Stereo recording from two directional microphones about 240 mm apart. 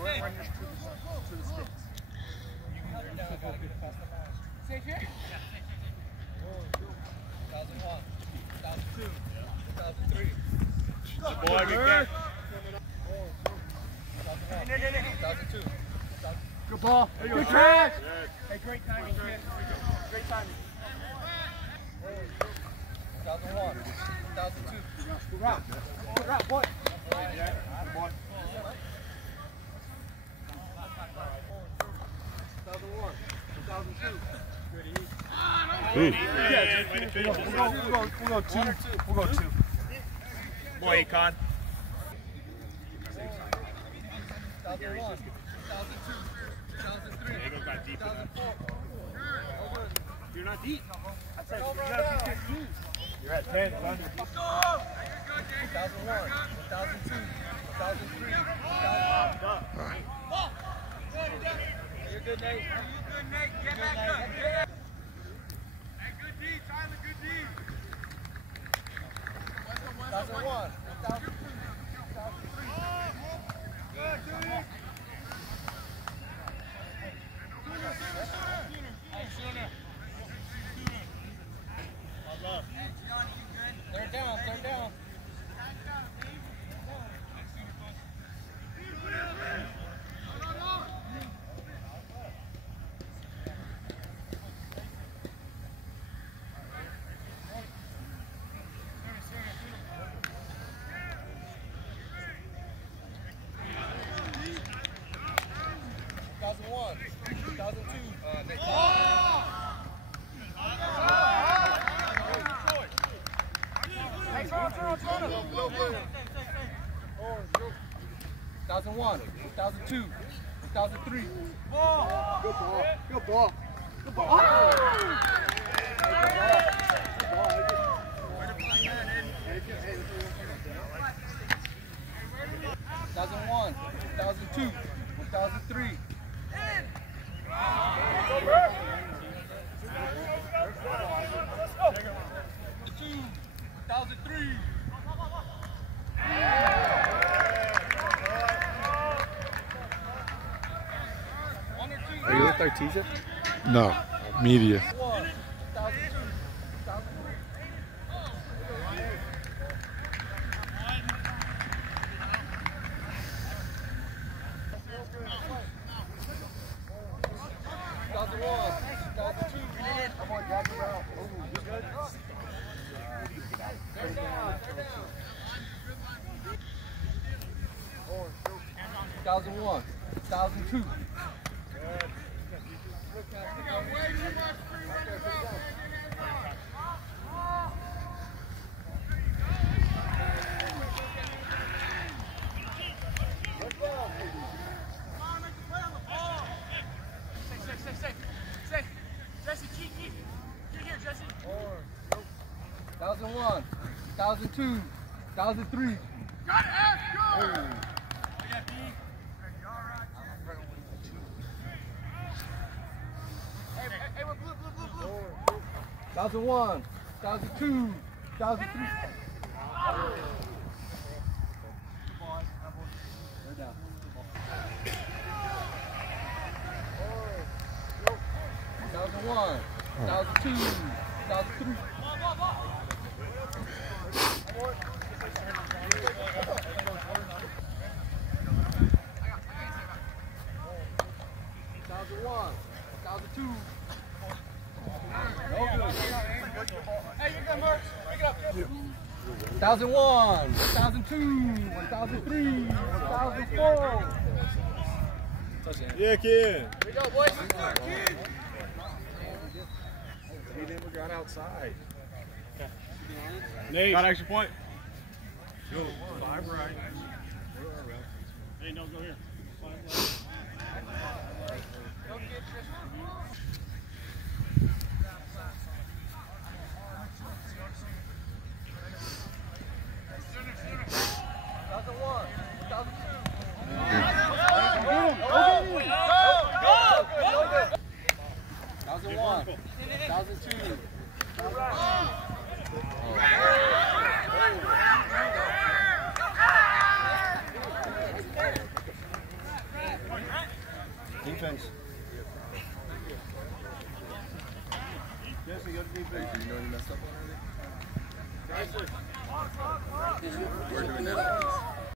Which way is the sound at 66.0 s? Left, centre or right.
Left.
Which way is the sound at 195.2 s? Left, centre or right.
Right.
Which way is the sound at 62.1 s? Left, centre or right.
Left.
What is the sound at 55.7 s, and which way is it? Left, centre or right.
Speech, centre.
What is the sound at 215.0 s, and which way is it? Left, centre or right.
Chop, centre.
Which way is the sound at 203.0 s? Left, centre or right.
Centre.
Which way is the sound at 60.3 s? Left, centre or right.
Right.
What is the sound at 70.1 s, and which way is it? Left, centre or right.
Speech, centre.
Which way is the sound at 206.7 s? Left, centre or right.
Left.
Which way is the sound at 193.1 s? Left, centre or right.
Right.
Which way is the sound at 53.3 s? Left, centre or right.
Right.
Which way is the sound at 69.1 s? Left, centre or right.
Left.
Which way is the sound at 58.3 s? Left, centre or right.
Right.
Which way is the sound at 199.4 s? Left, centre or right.
Centre.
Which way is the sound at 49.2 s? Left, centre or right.
Left.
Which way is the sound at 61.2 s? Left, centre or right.
Right.